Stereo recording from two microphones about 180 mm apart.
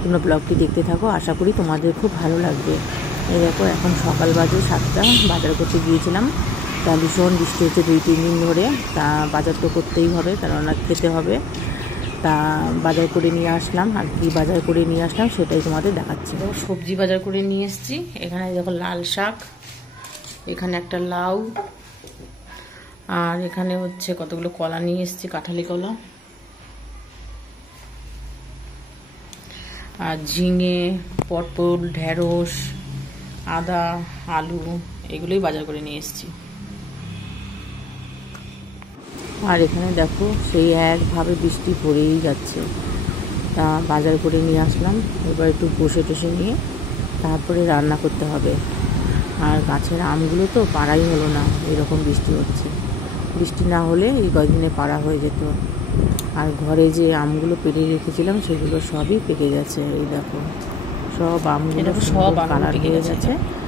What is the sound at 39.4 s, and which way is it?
Speech, 15° left (ahead or behind).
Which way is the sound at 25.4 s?
25° left (ahead or behind).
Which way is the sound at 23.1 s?
10° left (ahead or behind).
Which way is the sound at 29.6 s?
15° left (ahead or behind).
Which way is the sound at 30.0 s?
10° left (ahead or behind).